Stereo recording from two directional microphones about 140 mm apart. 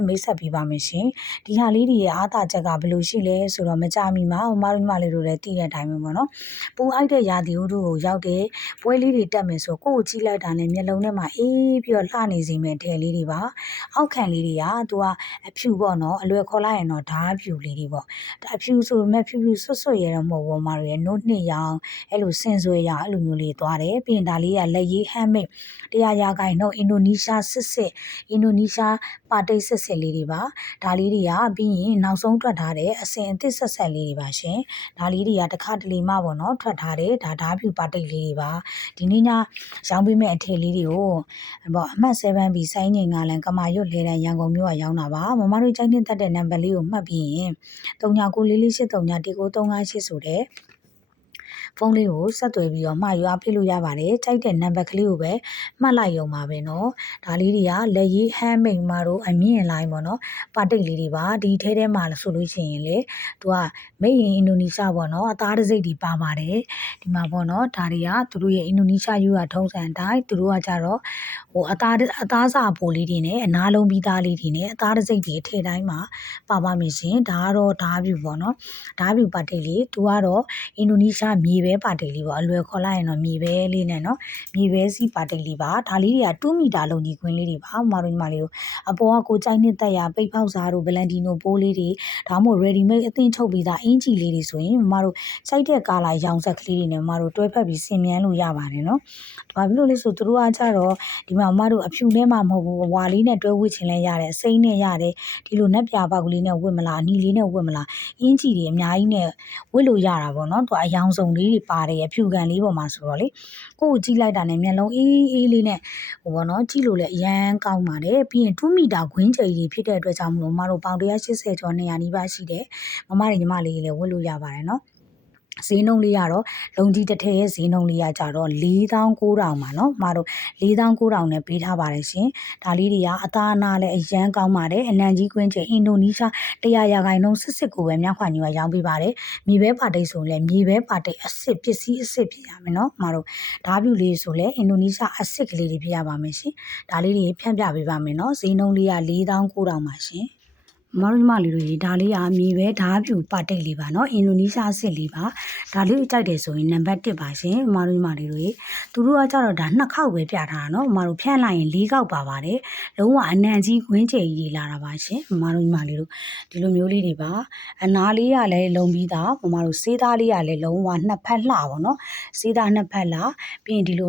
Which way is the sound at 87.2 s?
20° left (ahead or behind).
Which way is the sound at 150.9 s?
15° right (ahead or behind).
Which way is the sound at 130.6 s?
20° left (ahead or behind).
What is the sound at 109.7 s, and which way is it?
Speech, 5° left (ahead or behind).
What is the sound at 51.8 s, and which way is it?
Speech, 30° left (ahead or behind).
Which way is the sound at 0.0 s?
25° left (ahead or behind).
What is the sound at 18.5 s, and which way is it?
Speech, 20° left (ahead or behind).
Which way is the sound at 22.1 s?
25° left (ahead or behind).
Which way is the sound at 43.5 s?
30° left (ahead or behind).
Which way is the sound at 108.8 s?
15° left (ahead or behind).